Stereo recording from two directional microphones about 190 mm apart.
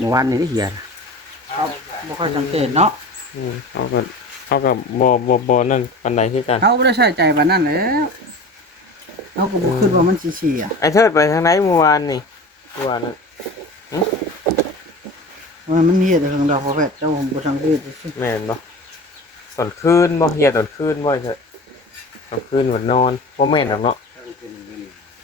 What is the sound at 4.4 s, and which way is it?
Speech, 55° left (ahead or behind).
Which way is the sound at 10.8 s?
15° left (ahead or behind).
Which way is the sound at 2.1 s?
30° right (ahead or behind).